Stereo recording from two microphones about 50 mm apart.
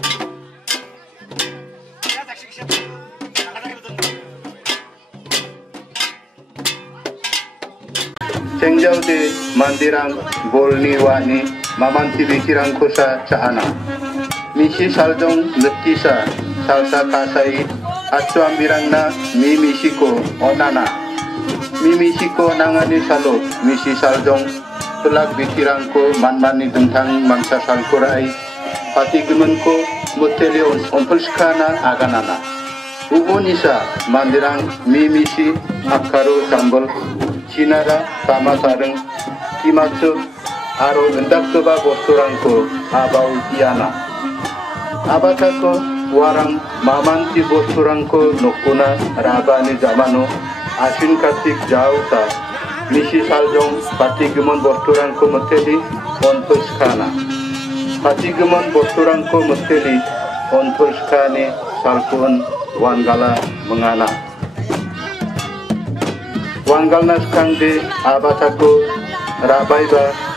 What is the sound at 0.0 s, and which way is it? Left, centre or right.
Music, centre.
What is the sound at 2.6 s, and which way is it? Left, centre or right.
Music, centre.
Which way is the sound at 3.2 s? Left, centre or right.
Centre.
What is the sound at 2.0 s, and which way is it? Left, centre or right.
Music, centre.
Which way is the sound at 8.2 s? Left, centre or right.
Centre.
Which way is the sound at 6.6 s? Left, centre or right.
Centre.